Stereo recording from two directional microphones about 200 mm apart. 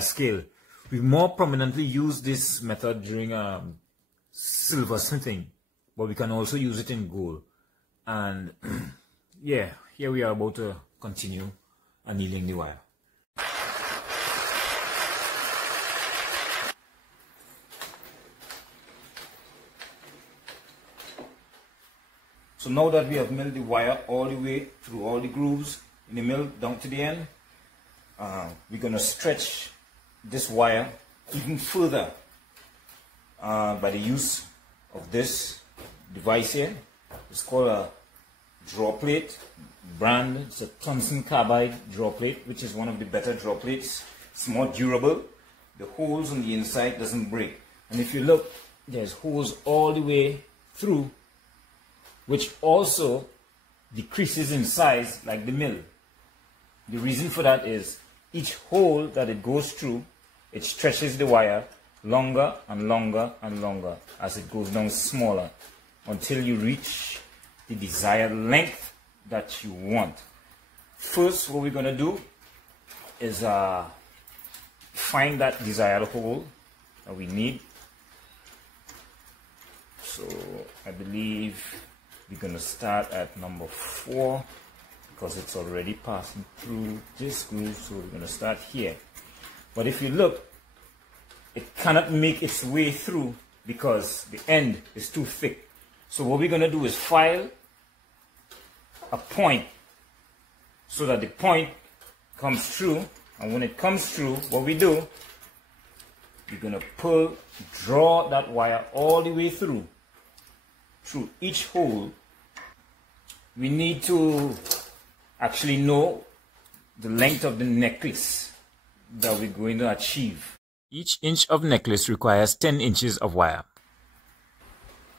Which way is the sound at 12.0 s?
25° right (ahead or behind).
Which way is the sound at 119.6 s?
Centre (ahead or behind).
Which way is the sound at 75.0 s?
10° left (ahead or behind).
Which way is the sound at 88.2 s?
15° left (ahead or behind).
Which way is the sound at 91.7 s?
15° left (ahead or behind).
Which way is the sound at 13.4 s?
10° right (ahead or behind).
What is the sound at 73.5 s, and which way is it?
Speech, 5° left (ahead or behind).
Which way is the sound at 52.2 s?
30° left (ahead or behind).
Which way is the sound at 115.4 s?
5° left (ahead or behind).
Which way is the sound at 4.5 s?
15° left (ahead or behind).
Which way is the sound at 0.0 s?
15° left (ahead or behind).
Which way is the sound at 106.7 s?
10° left (ahead or behind).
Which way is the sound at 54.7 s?
15° left (ahead or behind).